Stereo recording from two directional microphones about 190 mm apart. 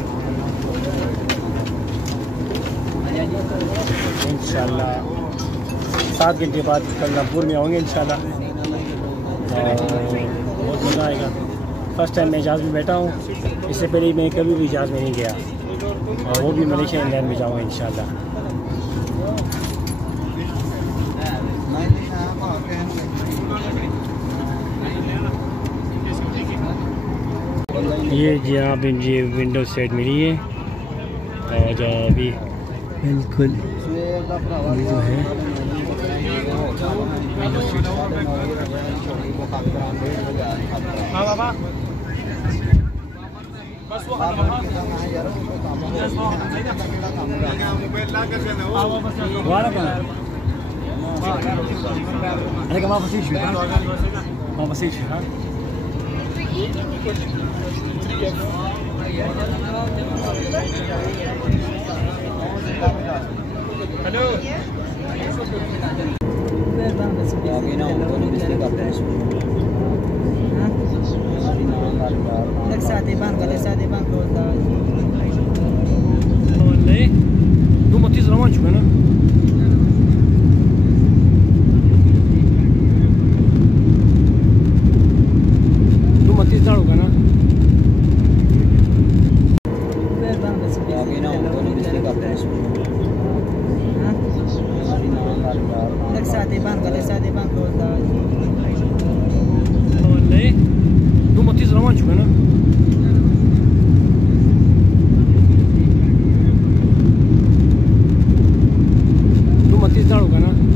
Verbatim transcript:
इंशाल्लाह सात घंटे बाद कल्लापुर में होंगे इंशाल्लाह। बहुत मज़ा आएगा। फर्स्ट टाइम मैं जहाज़ में बैठा हूँ, इससे पहले मैं कभी भी जहाज़ में नहीं गया, और वो भी मलेशिया इंग्लैंड में जाऊँगा इंशाल्लाह। ये जी आप ये विंडो सेट मिली है, और अभी बिल्कुल जो है أنا ما بصير شوي ما بصير شوي ها हेलो आगे ना उनको नहीं मिलने का लग साथ बांध कर साथ बांध कर नहीं दो मतीज रवान चुका ना दो मतीज दाड़ होगा ना आगे ना उनको नहीं मिलने का लग साथ बांध कर साथ बांध कर नहीं दो मतीज रवान चुका ना दो मतीज दाड़ होगा ना।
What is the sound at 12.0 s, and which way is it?
Speech, 25° left (ahead or behind).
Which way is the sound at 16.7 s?
20° left (ahead or behind).